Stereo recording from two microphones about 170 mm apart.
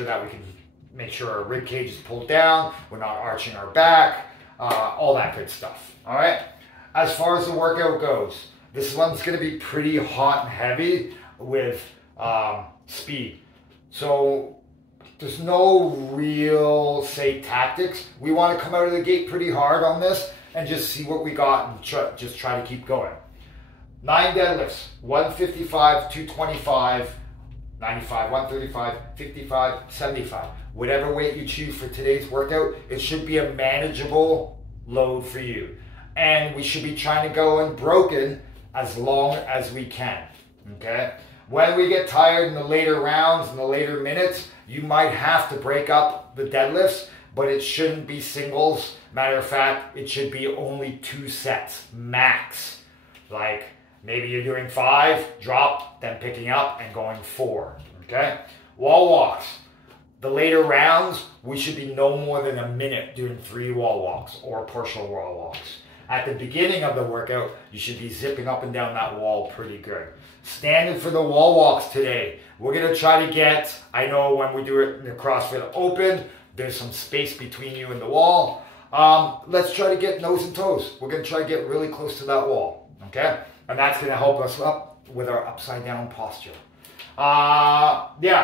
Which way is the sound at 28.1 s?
15° left (ahead or behind).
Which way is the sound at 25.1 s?
10° left (ahead or behind).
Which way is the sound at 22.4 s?
10° left (ahead or behind).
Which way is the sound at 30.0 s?
15° left (ahead or behind).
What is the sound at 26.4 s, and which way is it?
Speech, 10° left (ahead or behind).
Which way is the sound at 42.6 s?
15° left (ahead or behind).